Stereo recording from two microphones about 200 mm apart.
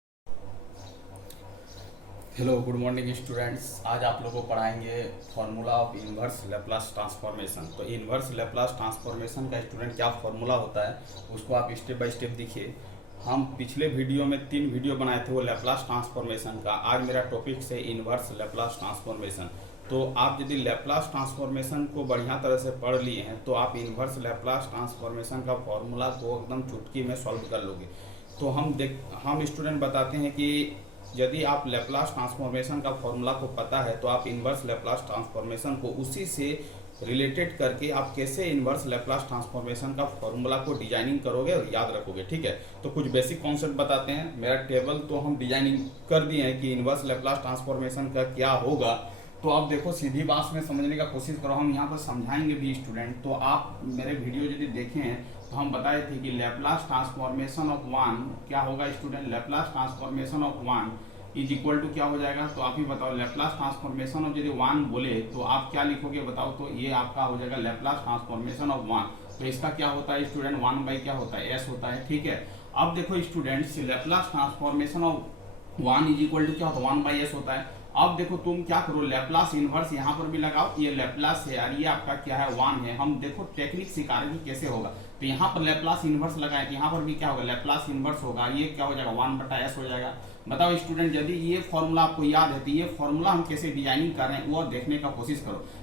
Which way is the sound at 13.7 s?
40° right (ahead or behind).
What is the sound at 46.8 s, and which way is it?
A man's voice, 30° right (ahead or behind).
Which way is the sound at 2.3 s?
50° right (ahead or behind).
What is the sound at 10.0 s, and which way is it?
A man's voice, 45° right (ahead or behind).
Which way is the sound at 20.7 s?
35° right (ahead or behind).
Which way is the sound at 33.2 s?
35° right (ahead or behind).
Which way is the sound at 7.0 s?
40° right (ahead or behind).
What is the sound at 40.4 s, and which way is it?
A man's voice, 35° right (ahead or behind).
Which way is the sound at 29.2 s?
35° right (ahead or behind).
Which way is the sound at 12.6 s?
45° right (ahead or behind).